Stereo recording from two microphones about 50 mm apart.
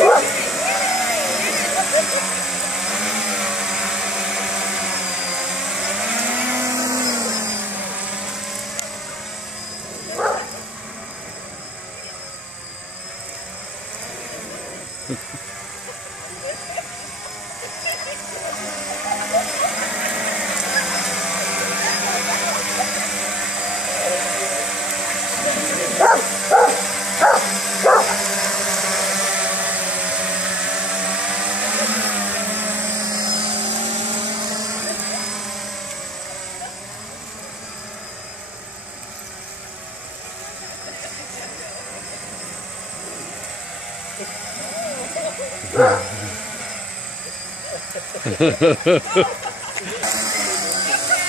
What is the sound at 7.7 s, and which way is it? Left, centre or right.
Vehicle, right.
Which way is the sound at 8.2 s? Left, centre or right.
Centre.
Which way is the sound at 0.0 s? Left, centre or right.
Centre.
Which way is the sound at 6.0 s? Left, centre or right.
Right.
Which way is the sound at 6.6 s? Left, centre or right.
Right.